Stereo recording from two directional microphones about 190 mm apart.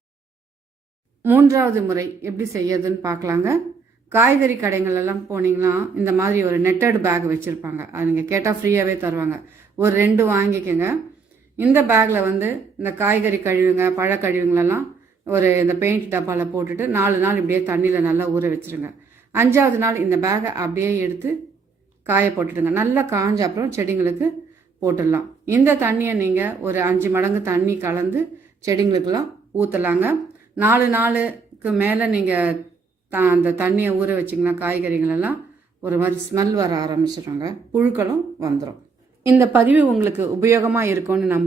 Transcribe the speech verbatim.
மூன்றாவது முறை எப்படி செய்யறதுன்னு பார்க்கலாங்க. காய்கறி கடைகள் எல்லாம் போனீங்கன்னா இந்த மாதிரி ஒரு நெட்டட் பேக் வச்சுருப்பாங்க. அது நீங்கள் கேட்டால் ஃப்ரீயாகவே தருவாங்க. ஒரு ரெண்டு வாங்கிக்கோங்க. இந்த பேக்கில் வந்து இந்த காய்கறி கழிவுங்க, பழ கழிவுங்களெல்லாம் ஒரு இந்த பெயிண்ட் டப்பாவில் போட்டுட்டு நாலு நாள் இப்படியே தண்ணியில் நல்லா ஊற வச்சுருங்க. அஞ்சாவது நாள் இந்த பேக்கை அப்படியே எடுத்து காய போட்டுடுங்க. நல்லா காஞ்ச அப்புறம் செடிங்களுக்கு போட்டுடலாம். இந்த தண்ணியை நீங்கள் ஒரு அஞ்சு மடங்கு தண்ணி கலந்து செடிங்களுக்கெல்லாம் ஊற்றலாங்க. நாலு நாளுக்கு மேலே நீங்கள் த அந்த தண்ணியை ஊற வச்சிங்கன்னா காய்கறிகளெல்லாம் ஒரு மாதிரி ஸ்மெல் வர ஆரம்பிச்சிடுவாங்க, புழுக்களும் வந்துடும். இந்த பதிவு உங்களுக்கு உபயோகமாக இருக்கும்னு நம்ப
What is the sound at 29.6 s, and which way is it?
Speech, 10° right (ahead or behind).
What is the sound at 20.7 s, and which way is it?
Speech, 15° right (ahead or behind).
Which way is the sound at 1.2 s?
10° right (ahead or behind).